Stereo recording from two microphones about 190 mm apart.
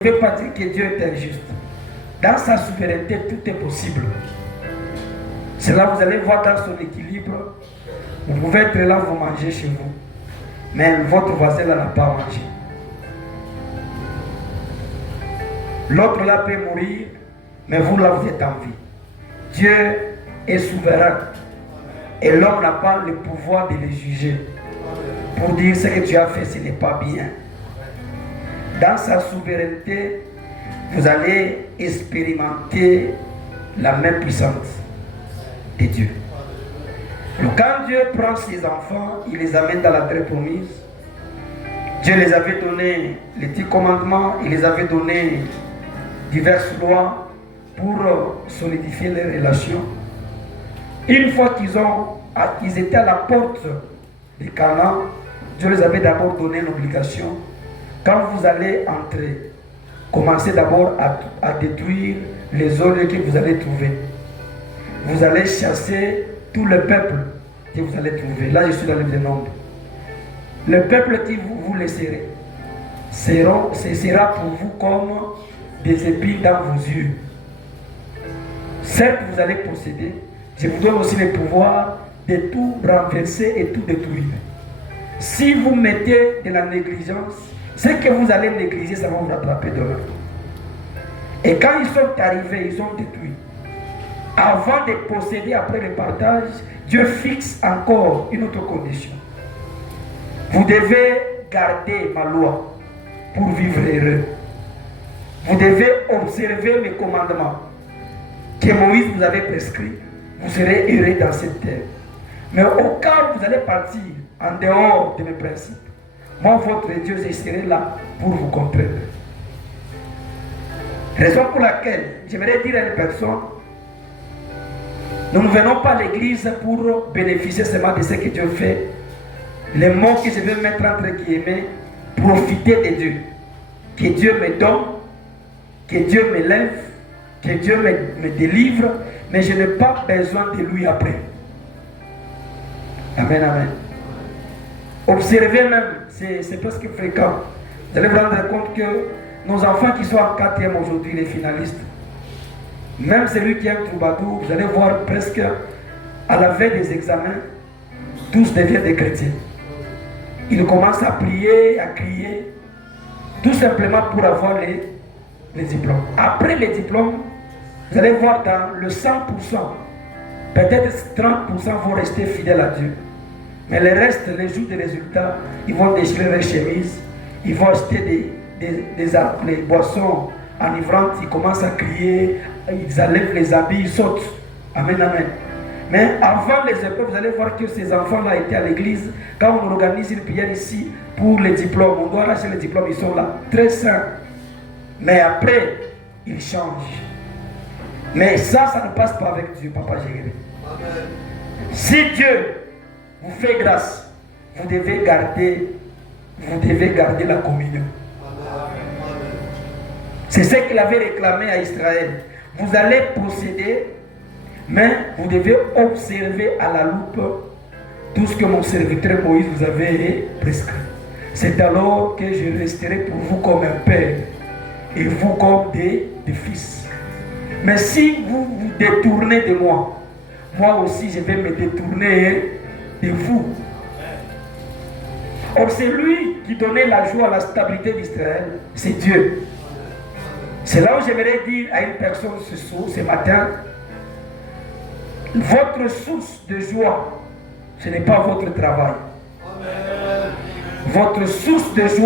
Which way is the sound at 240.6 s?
50° left (ahead or behind).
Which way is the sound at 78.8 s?
50° left (ahead or behind).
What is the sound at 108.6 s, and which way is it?
Speech, 50° left (ahead or behind).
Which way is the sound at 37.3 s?
50° left (ahead or behind).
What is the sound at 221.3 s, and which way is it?
Speech, 55° left (ahead or behind).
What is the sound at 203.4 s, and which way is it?
A man's voice, 50° left (ahead or behind).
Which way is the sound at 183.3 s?
55° left (ahead or behind).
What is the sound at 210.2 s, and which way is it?
Speech, 50° left (ahead or behind).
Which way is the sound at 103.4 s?
50° left (ahead or behind).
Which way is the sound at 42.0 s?
50° left (ahead or behind).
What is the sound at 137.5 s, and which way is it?
A man's voice, 55° left (ahead or behind).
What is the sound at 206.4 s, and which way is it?
Speech, 50° left (ahead or behind).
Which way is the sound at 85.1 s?
50° left (ahead or behind).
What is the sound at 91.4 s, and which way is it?
Speech, 50° left (ahead or behind).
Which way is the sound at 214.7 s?
50° left (ahead or behind).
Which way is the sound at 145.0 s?
50° left (ahead or behind).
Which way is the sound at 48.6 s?
50° left (ahead or behind).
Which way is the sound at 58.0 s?
50° left (ahead or behind).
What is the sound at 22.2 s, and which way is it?
Speech, 50° left (ahead or behind).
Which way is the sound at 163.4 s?
50° left (ahead or behind).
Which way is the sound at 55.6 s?
50° left (ahead or behind).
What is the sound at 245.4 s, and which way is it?
A man's voice, 50° left (ahead or behind).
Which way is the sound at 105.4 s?
50° left (ahead or behind).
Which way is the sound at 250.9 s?
50° left (ahead or behind).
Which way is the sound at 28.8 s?
55° left (ahead or behind).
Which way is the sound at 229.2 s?
50° left (ahead or behind).